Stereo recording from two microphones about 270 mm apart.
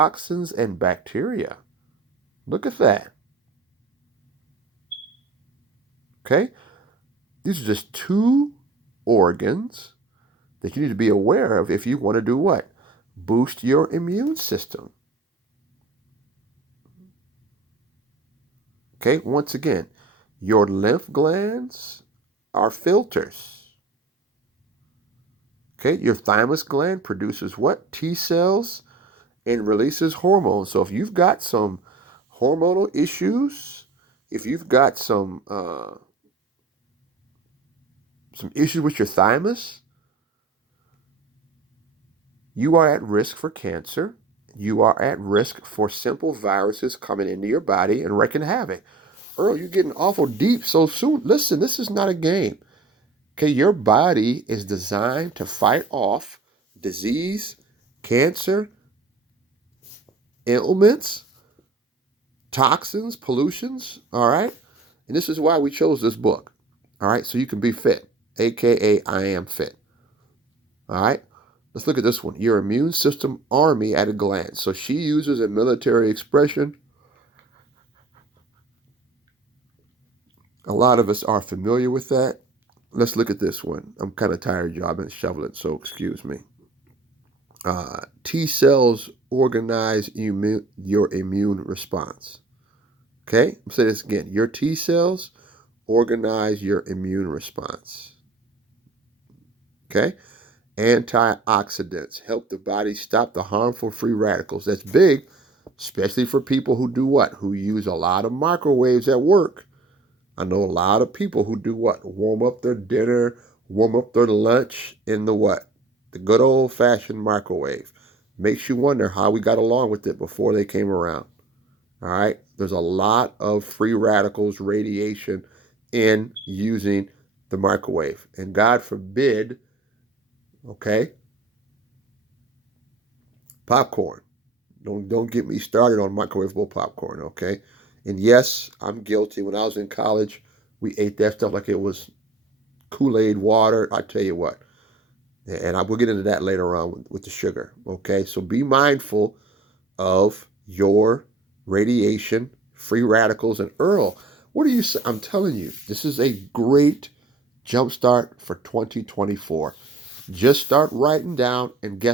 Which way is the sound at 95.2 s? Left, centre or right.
Centre.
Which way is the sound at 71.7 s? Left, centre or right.
Centre.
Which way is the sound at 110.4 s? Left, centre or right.
Centre.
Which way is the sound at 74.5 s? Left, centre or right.
Centre.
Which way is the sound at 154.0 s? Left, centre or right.
Centre.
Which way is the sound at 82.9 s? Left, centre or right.
Centre.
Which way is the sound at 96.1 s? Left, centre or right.
Centre.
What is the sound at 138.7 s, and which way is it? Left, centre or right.
Speech, centre.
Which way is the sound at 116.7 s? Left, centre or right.
Centre.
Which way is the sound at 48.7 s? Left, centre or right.
Centre.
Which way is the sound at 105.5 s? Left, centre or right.
Right.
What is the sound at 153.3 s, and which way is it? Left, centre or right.
Speech, centre.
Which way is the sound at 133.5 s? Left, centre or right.
Centre.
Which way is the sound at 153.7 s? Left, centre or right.
Centre.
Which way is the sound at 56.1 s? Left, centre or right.
Centre.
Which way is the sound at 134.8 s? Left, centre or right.
Centre.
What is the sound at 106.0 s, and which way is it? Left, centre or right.
Speech, centre.